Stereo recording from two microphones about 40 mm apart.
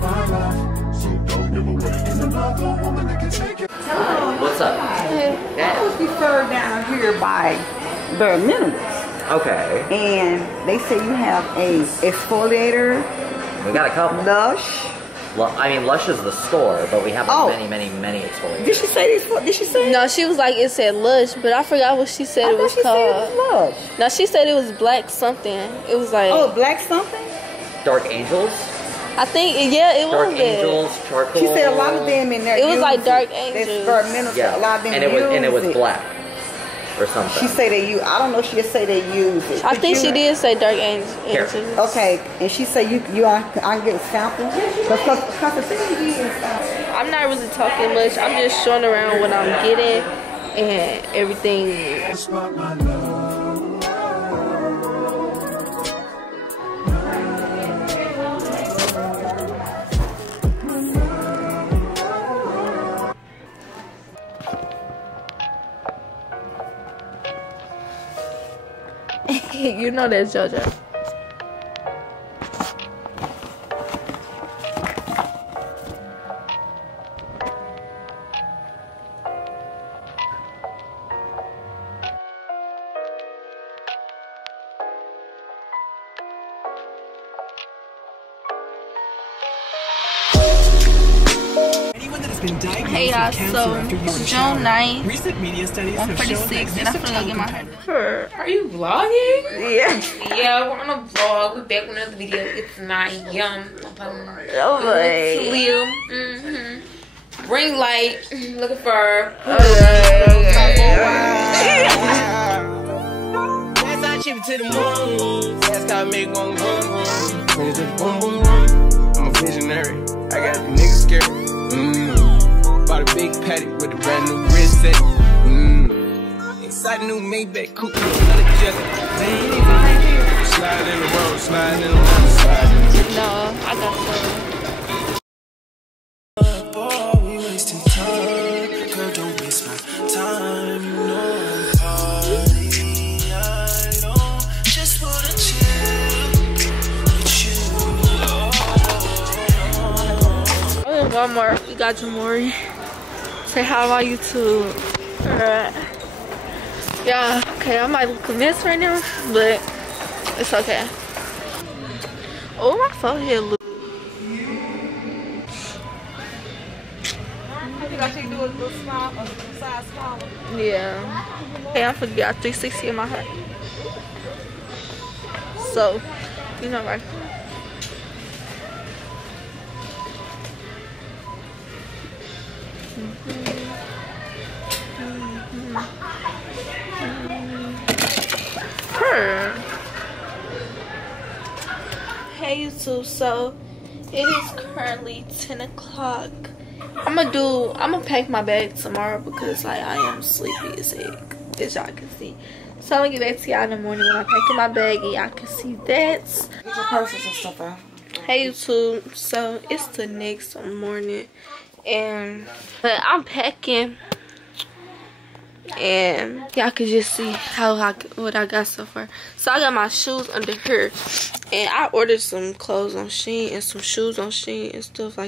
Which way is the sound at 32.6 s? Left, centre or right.
Centre.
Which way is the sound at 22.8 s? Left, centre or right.
Centre.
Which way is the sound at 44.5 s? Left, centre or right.
Centre.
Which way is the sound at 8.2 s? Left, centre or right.
Left.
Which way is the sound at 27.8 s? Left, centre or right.
Right.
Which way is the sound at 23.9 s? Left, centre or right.
Centre.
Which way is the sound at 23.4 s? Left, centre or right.
Left.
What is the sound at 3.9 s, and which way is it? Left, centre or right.
Chatter, centre.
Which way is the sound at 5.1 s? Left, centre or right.
Centre.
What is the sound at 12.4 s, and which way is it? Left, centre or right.
Speech, left.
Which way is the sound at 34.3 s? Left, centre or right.
Right.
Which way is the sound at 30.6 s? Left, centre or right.
Right.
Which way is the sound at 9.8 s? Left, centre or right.
Centre.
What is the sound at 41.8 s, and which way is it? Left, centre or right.
A woman's voice, left.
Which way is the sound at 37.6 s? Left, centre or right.
Left.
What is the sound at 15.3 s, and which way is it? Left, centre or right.
Speech, right.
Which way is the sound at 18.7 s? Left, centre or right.
Left.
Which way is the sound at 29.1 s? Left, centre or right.
Centre.